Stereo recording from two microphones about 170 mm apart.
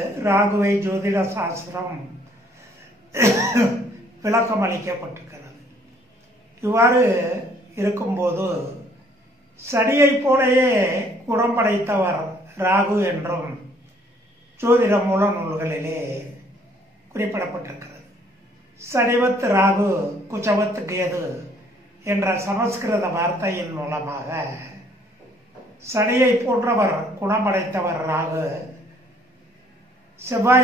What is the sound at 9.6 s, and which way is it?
A man's voice, 15° right (ahead or behind).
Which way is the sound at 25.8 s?
15° right (ahead or behind).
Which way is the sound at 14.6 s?
15° right (ahead or behind).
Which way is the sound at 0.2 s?
15° right (ahead or behind).